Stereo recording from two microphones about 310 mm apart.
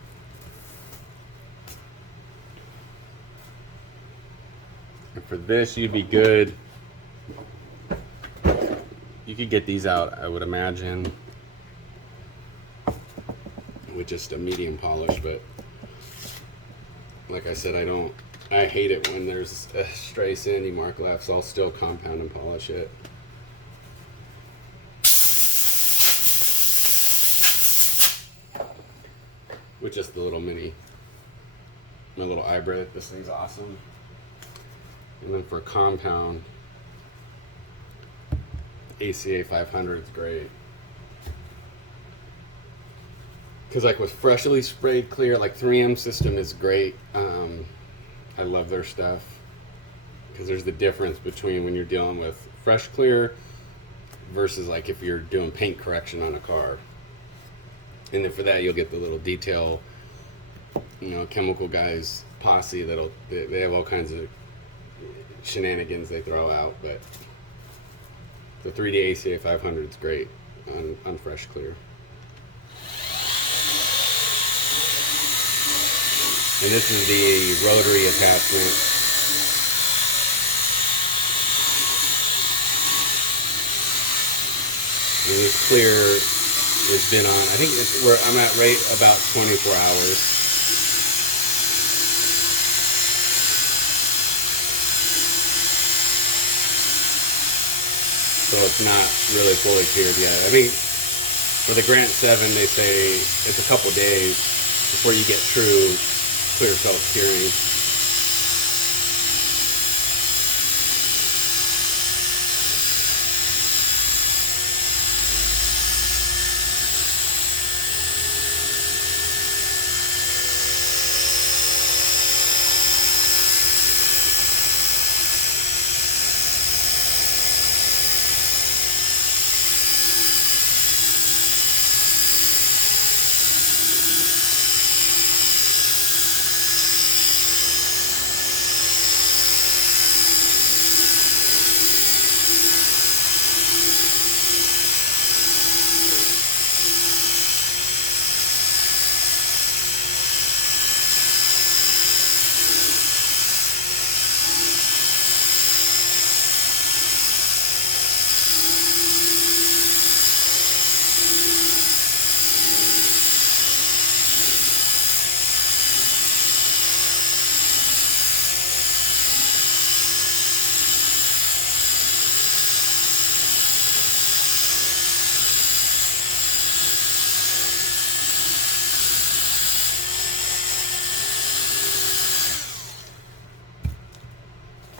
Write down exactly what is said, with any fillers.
And for this, you'd be good. You could get these out, I would imagine, with just a medium polish, but like I said, I don't, I hate it when there's a stray sandy mark left, so I'll still compound and polish it. With just the little mini, my little eyebrow. This thing's awesome. And then for a compound, A C A five hundred is great. Because like with freshly sprayed clear, like three M system is great. Um, I love their stuff. Because there's the difference between when you're dealing with fresh clear versus like if you're doing paint correction on a car. And then for that, you'll get the little detail, you know, chemical guys posse that'll, they, they have all kinds of shenanigans they throw out, but the three D A C A five hundred is great on, on fresh clear. And this is the rotary attachment. And this clear has been on, I think it's where I'm at right about twenty-four hours. So it's not really fully cured yet. I mean, for the Grant seven, they say it's a couple days before you get true clear felt curing.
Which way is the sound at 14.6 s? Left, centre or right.
Left.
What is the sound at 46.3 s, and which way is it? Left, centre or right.
Speech, left.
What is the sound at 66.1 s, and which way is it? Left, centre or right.
Speech, left.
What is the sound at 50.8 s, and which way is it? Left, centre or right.
Speech, left.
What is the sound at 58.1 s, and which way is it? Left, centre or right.
Speech, left.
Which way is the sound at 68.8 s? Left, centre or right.
Left.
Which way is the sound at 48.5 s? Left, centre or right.
Left.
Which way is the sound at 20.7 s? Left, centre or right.
Left.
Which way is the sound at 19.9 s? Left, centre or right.
Left.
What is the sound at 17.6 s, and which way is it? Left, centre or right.
Speech, left.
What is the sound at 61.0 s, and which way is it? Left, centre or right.
Speech, left.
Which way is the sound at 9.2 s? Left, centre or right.
Centre.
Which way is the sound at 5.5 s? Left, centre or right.
Centre.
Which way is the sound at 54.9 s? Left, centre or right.
Left.